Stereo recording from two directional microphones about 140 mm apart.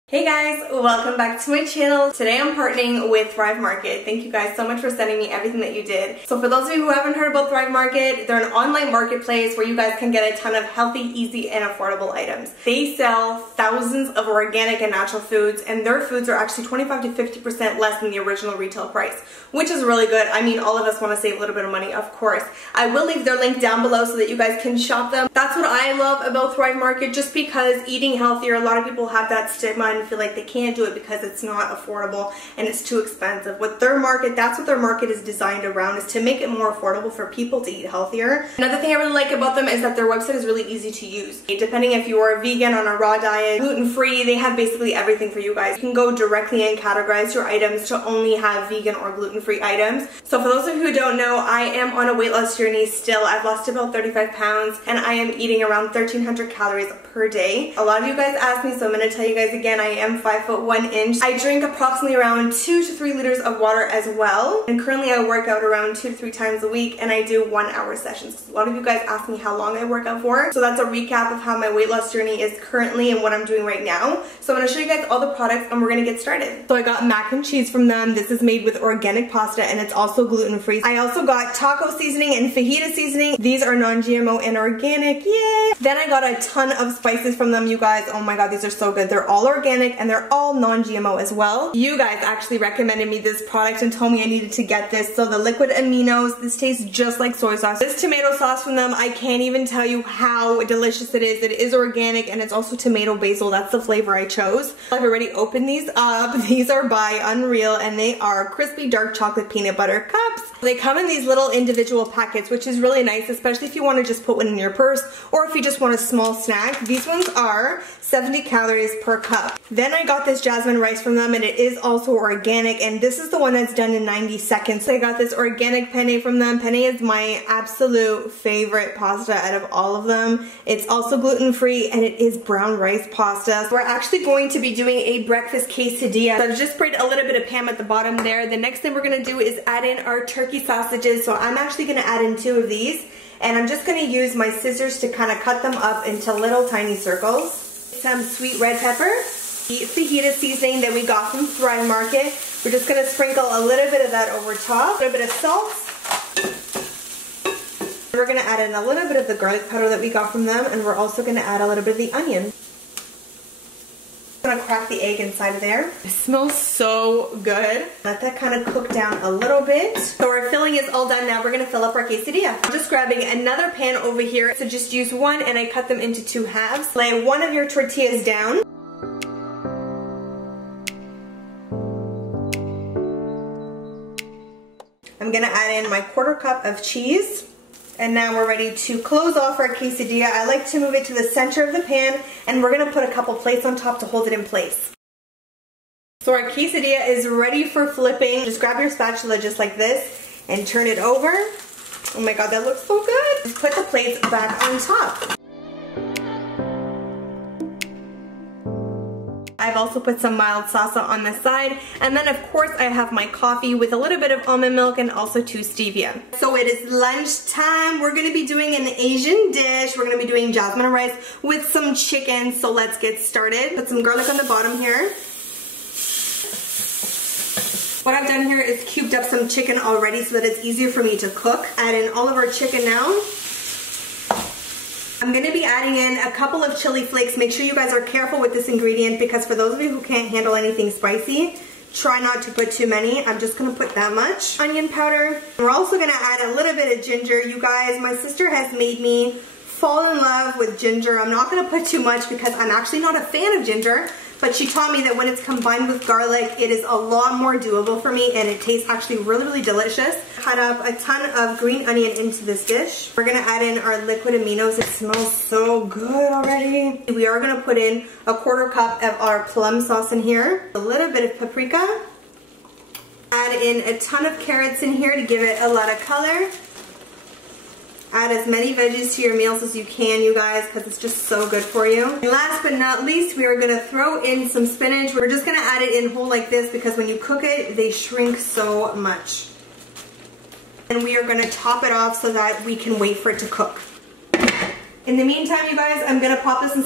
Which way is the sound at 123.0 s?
25° right (ahead or behind).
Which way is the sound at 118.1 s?
25° right (ahead or behind).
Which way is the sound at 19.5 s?
Centre (ahead or behind).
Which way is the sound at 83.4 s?
20° right (ahead or behind).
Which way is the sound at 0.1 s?
Centre (ahead or behind).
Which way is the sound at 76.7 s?
25° right (ahead or behind).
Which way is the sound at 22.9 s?
Centre (ahead or behind).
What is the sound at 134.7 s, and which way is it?
Speech, 30° right (ahead or behind).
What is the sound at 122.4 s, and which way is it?
Speech, 45° right (ahead or behind).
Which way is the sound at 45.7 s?
Centre (ahead or behind).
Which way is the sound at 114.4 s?
25° right (ahead or behind).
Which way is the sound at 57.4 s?
Centre (ahead or behind).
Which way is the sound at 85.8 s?
25° right (ahead or behind).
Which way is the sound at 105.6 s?
20° right (ahead or behind).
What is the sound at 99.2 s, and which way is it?
A woman's voice, 30° right (ahead or behind).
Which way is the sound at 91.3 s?
25° right (ahead or behind).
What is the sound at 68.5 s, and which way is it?
A woman's voice, centre (ahead or behind).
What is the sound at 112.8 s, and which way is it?
Speech, 45° right (ahead or behind).